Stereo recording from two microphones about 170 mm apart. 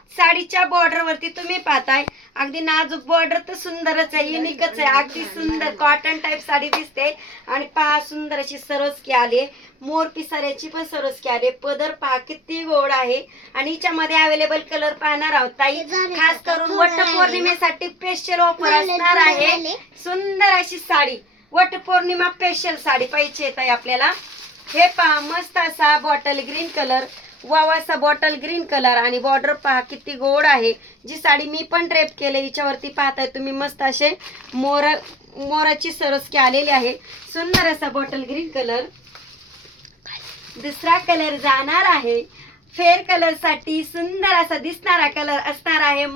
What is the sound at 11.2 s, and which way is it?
Speech, 20° right (ahead or behind).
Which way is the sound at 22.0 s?
15° right (ahead or behind).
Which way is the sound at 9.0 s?
Centre (ahead or behind).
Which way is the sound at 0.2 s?
10° right (ahead or behind).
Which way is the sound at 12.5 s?
10° right (ahead or behind).